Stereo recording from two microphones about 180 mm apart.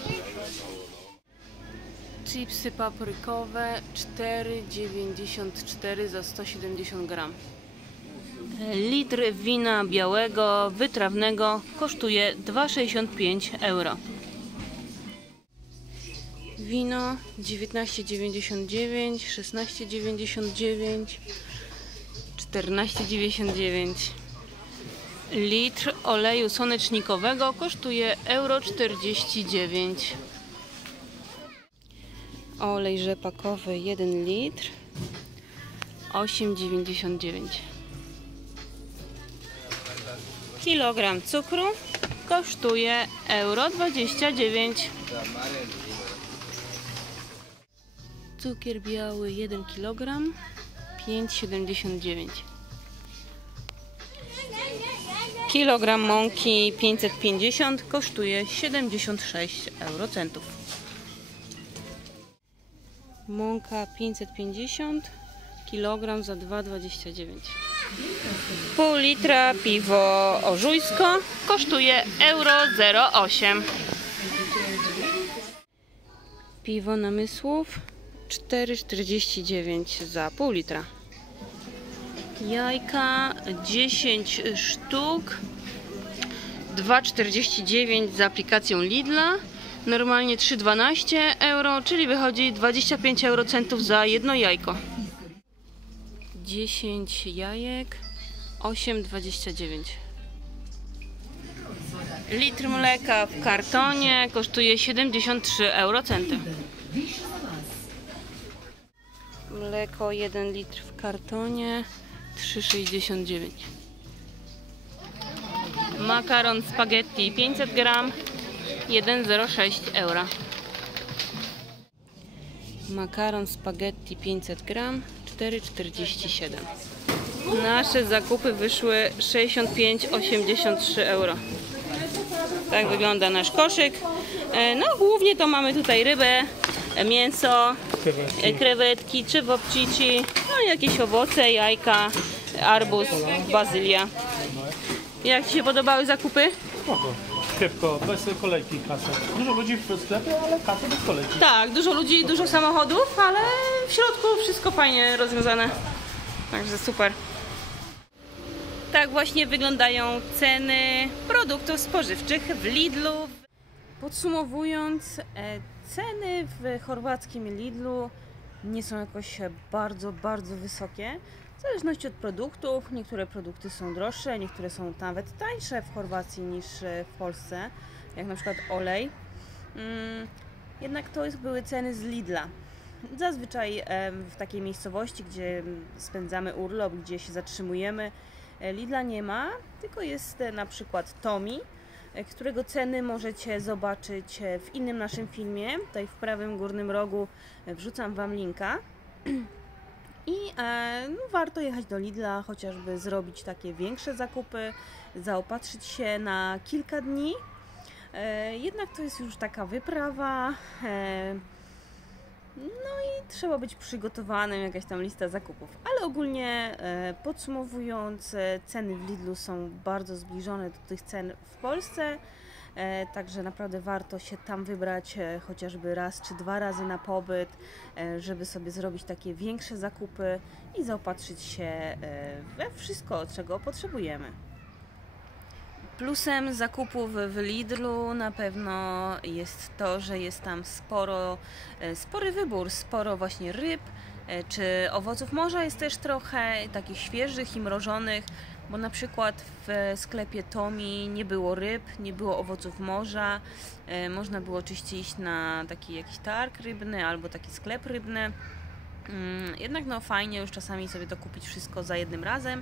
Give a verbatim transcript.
Chipsy paprykowe cztery dziewięćdziesiąt cztery za sto siedemdziesiąt gram. Litr wina białego, wytrawnego kosztuje dwa sześćdziesiąt pięć euro. Wino dziewiętnaście dziewięćdziesiąt dziewięć, szesnaście dziewięćdziesiąt dziewięć, czternaście dziewięćdziesiąt dziewięć. Litr oleju słonecznikowego kosztuje euro czterdzieści dziewięć. Olej rzepakowy jeden litr osiem dziewięćdziesiąt dziewięć. Kilogram cukru kosztuje euro dwadzieścia dziewięć. Cukier biały jeden kilogram pięć siedemdziesiąt dziewięć. Kilogram mąki pięćset pięćdziesiąt kosztuje siedemdziesiąt sześć eurocentów. Mąka pięćset pięćdziesiąt, kilogram za dwa dwadzieścia dziewięć. Pół litra piwo Orzujsko kosztuje euro zero osiem. Piwo Namysłów cztery czterdzieści dziewięć za pół litra. Jajka dziesięć sztuk dwa czterdzieści dziewięć za aplikacją Lidla. Normalnie trzy dwanaście euro, czyli wychodzi dwadzieścia pięć eurocentów za jedno jajko. dziesięć jajek osiem dwadzieścia dziewięć. Litr mleka w kartonie kosztuje siedemdziesiąt trzy eurocenty. Mleko jeden litr w kartonie trzy sześćdziesiąt dziewięć. Makaron spaghetti pięćset gram jeden zero sześć euro. Makaron spaghetti pięćset gram cztery czterdzieści siedem. Nasze zakupy wyszły sześćdziesiąt pięć osiemdziesiąt trzy euro. Tak wygląda nasz koszyk. No głównie to mamy tutaj rybę, mięso, krewetki, krewetki cevapcici, no jakieś owoce, jajka, arbuz, bazylia. Jak Ci się podobały zakupy? Spoko. Szybko, bez kolejki kasę. Dużo ludzi w sklepie, ale kasę bez kolejki. Tak, dużo ludzi, dużo samochodów, ale w środku wszystko fajnie rozwiązane. Także super. Tak właśnie wyglądają ceny produktów spożywczych w Lidlu. Podsumowując, ceny w chorwackim Lidlu nie są jakoś bardzo, bardzo wysokie. W zależności od produktów, niektóre produkty są droższe, niektóre są nawet tańsze w Chorwacji niż w Polsce, jak na przykład olej. Jednak to były ceny z Lidla. Zazwyczaj w takiej miejscowości, gdzie spędzamy urlop, gdzie się zatrzymujemy, Lidla nie ma, tylko jest na przykład Tommy, którego ceny możecie zobaczyć w innym naszym filmie. Tutaj w prawym górnym rogu wrzucam Wam linka. I e, no, warto jechać do Lidla, chociażby zrobić takie większe zakupy, zaopatrzyć się na kilka dni. E, jednak to jest już taka wyprawa. E, no i trzeba być przygotowanym, jakaś tam lista zakupów. Ale ogólnie e, podsumowując, ceny w Lidlu są bardzo zbliżone do tych cen w Polsce. E, także naprawdę warto się tam wybrać e, chociażby raz czy dwa razy na pobyt, e, żeby sobie zrobić takie większe zakupy i zaopatrzyć się e, we wszystko, czego potrzebujemy. Plusem zakupów w Lidlu na pewno jest to, że jest tam sporo, e, spory wybór, sporo właśnie ryb, e, czy owoców morza jest też trochę takich świeżych i mrożonych. Bo na przykład w sklepie Tommy nie było ryb, nie było owoców morza. E, można było oczywiście iść na taki jakiś targ rybny albo taki sklep rybny. Mm, jednak no fajnie już czasami sobie to kupić wszystko za jednym razem.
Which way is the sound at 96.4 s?
5° right (ahead or behind).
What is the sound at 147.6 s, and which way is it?
Speech, centre (ahead or behind).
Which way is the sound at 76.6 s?
Centre (ahead or behind).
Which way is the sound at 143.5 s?
5° right (ahead or behind).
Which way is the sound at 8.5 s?
Centre (ahead or behind).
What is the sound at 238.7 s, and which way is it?
Speech, centre (ahead or behind).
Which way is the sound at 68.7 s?
5° right (ahead or behind).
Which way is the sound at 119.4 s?
10° right (ahead or behind).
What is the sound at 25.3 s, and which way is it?
Speech, centre (ahead or behind).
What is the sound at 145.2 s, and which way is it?
Speech, 5° left (ahead or behind).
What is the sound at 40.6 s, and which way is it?
Speech, centre (ahead or behind).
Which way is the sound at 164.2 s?
Centre (ahead or behind).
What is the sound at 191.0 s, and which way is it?
Speech, centre (ahead or behind).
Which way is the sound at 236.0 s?
Centre (ahead or behind).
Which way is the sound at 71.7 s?
5° right (ahead or behind).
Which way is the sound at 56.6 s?
Centre (ahead or behind).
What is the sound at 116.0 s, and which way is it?
A woman's voice, 5° right (ahead or behind).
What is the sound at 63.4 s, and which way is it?
Speech, 5° right (ahead or behind).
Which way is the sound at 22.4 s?
5° right (ahead or behind).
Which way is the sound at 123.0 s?
5° right (ahead or behind).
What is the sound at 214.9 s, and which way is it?
Speech, centre (ahead or behind).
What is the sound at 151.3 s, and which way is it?
A woman's voice, 35° left (ahead or behind).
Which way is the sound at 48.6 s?
Centre (ahead or behind).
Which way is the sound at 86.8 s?
5° left (ahead or behind).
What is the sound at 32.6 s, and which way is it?
Speech, 5° right (ahead or behind).